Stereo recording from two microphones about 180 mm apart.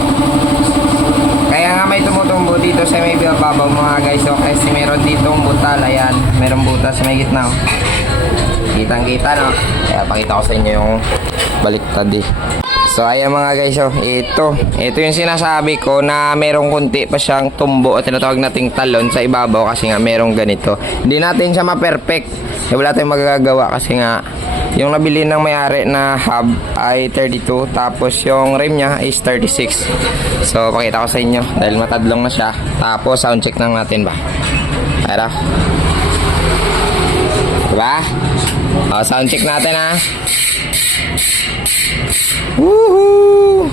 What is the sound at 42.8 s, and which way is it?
Speech, 20° left (ahead or behind).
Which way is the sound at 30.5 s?
Centre (ahead or behind).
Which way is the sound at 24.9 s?
10° right (ahead or behind).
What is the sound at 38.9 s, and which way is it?
Speech, 40° left (ahead or behind).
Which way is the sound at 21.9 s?
10° left (ahead or behind).